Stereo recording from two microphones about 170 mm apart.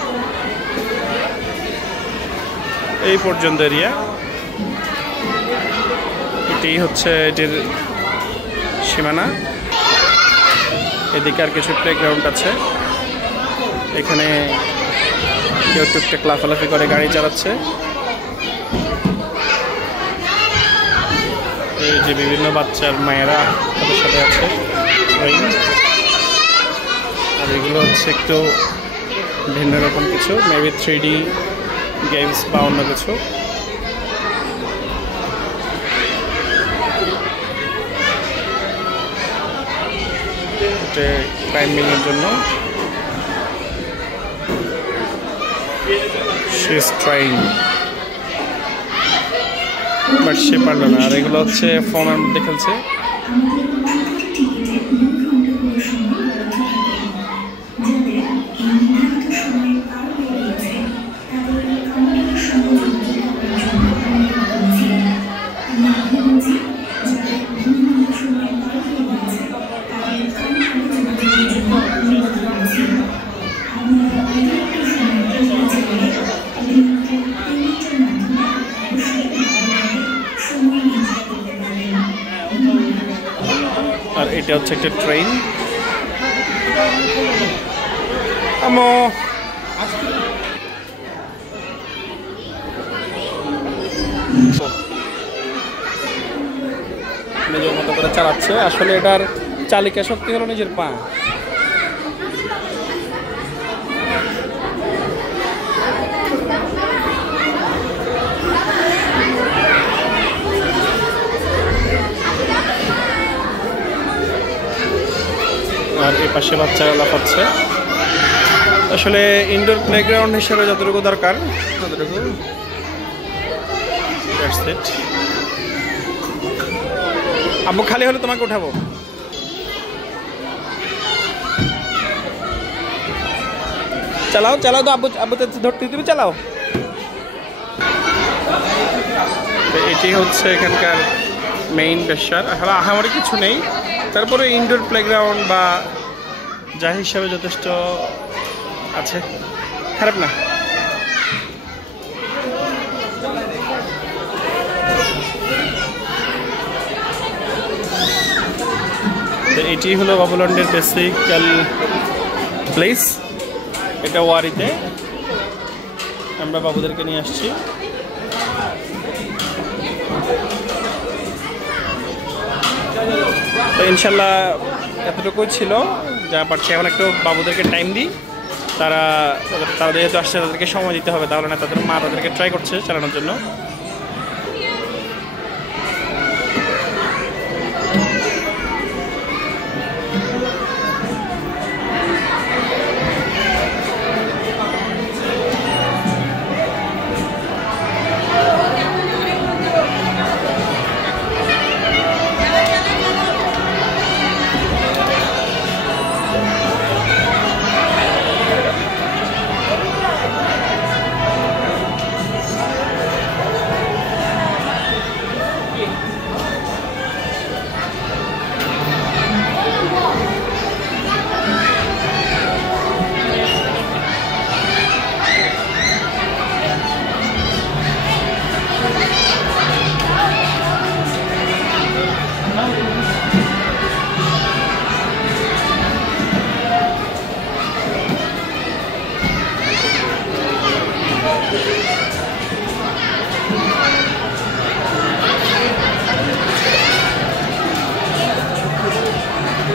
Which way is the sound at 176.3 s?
20° right (ahead or behind).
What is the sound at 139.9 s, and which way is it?
Speech, 5° right (ahead or behind).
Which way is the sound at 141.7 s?
5° right (ahead or behind).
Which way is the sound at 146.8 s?
Centre (ahead or behind).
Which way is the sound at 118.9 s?
5° right (ahead or behind).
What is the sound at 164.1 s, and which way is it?
Speech, 5° right (ahead or behind).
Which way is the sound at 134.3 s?
15° right (ahead or behind).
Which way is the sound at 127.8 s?
10° right (ahead or behind).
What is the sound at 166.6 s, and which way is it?
Speech, 10° left (ahead or behind).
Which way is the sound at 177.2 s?
Centre (ahead or behind).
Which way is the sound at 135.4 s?
10° right (ahead or behind).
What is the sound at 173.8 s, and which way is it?
Speech, 10° right (ahead or behind).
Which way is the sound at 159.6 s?
Centre (ahead or behind).